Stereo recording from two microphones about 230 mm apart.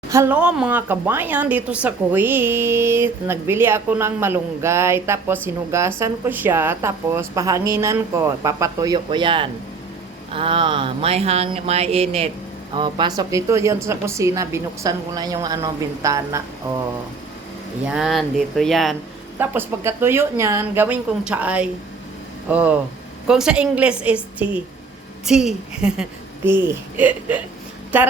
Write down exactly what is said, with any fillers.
Hello mga kabayan dito sa Kuwait. Nagbili ako ng malunggay, tapos hinugasan ko siya, tapos pahanginan ko, papatuyo ko yan. Ah, may hang, may init. Oh, pasok dito yan sa kusina, binuksan ko na yung ano bintana. Oh. Yan, dito yan. Tapos pagkatuyo niyan, gawin kong chai. Oh. Kung sa English is tea. Tea. Tea.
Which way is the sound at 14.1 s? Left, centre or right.
Centre.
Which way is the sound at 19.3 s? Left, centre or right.
Centre.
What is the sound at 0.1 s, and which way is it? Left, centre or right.
A woman's voice, centre.